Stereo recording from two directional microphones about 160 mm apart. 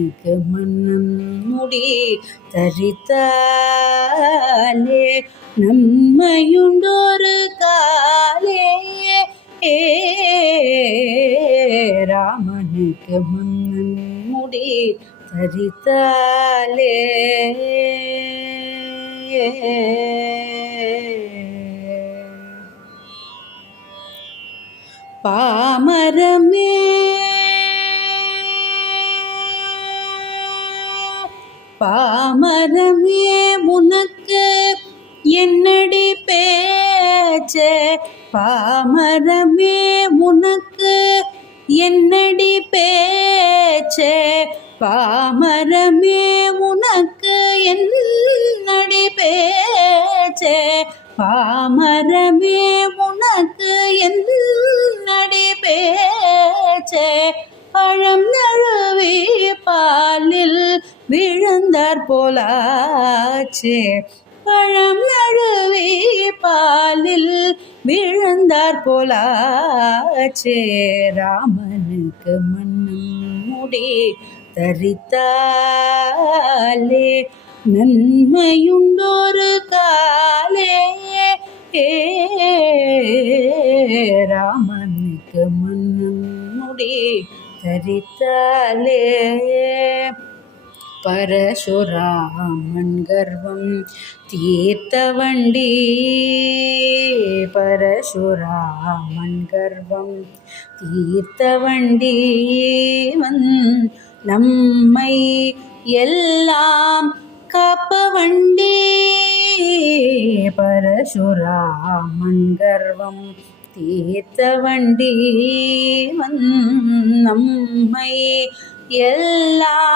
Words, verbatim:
மனம் முடி தரித்தாலே நம்மையுண்டொரு காலே ராமனுக்கு மன்னன் முடி தரித்தாலே பாமரமே பாமரமே உனக்கு என்னடி பேச்சே பாமரமே உனக்கு என்னடி பேச்சே பாமரமே உனக்கு என்னடி பேச்சே பாமரமே உனக்கு என்னடி பேச்சே பழம் நழுவி பாலில் விழுந்தார் போலாச்சே பழம் நழுவி பாலில் விழுந்தார் போலாச்சே ராமனுக்கு மன்னன் முடி தரித்தாலே நன்மையுண்டொரு காலே ராமனுக்கு மன்னன் முடி தரித்தாலே பரசுராமன் கர்வம் தீர்த்த வண்டி பரசுராமன் கர்வம் தீர்த்த வண்டி வன் நம்மை எல்லாம் காப்ப வண்டி பரசுராமன் கர்வம் தீர்த்த வண்டி வன் நம்மை எல்லாம்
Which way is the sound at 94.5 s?
50° left (ahead or behind).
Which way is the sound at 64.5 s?
35° left (ahead or behind).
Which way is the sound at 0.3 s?
50° left (ahead or behind).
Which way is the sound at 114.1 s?
45° left (ahead or behind).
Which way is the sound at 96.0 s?
45° left (ahead or behind).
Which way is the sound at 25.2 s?
45° left (ahead or behind).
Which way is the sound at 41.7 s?
40° left (ahead or behind).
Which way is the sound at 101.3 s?
50° left (ahead or behind).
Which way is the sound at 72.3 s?
55° left (ahead or behind).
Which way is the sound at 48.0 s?
25° left (ahead or behind).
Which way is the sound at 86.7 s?
45° left (ahead or behind).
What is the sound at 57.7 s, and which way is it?
Child singing, 30° left (ahead or behind).